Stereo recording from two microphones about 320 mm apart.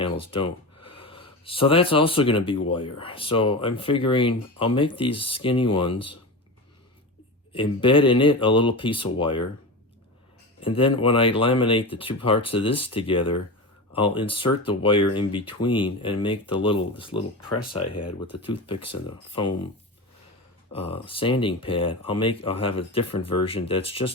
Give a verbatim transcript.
panels don't. So that's also going to be wire. So I'm figuring I'll make these skinny ones, embed in it a little piece of wire, and then when I laminate the two parts of this together, I'll insert the wire in between and make the little this little press I had with the toothpicks and the foam uh, sanding pad. I'll make I'll have a different version that's just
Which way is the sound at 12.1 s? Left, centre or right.
Centre.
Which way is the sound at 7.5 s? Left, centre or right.
Centre.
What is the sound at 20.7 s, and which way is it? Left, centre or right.
Speech, centre.